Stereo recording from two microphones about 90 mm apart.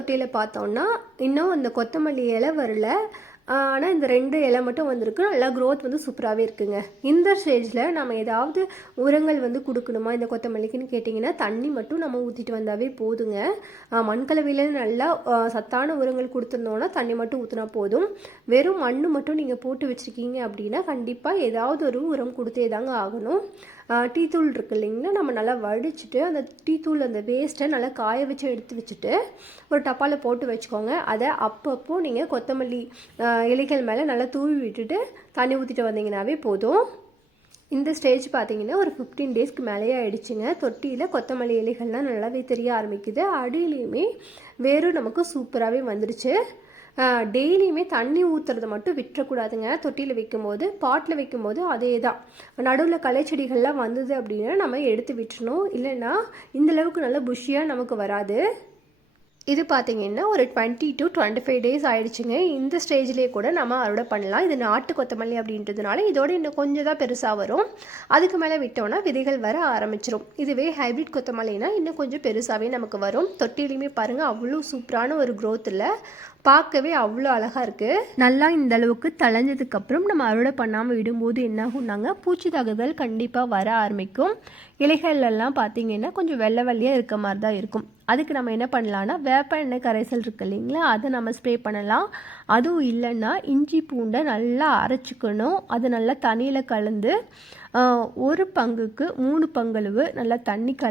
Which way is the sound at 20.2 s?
35° right (ahead or behind).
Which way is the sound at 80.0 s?
15° right (ahead or behind).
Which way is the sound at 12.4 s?
35° right (ahead or behind).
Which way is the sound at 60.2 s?
30° right (ahead or behind).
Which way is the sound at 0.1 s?
35° right (ahead or behind).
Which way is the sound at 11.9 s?
20° right (ahead or behind).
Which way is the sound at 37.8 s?
30° right (ahead or behind).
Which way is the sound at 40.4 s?
30° right (ahead or behind).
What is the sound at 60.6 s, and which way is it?
A woman's voice, 30° right (ahead or behind).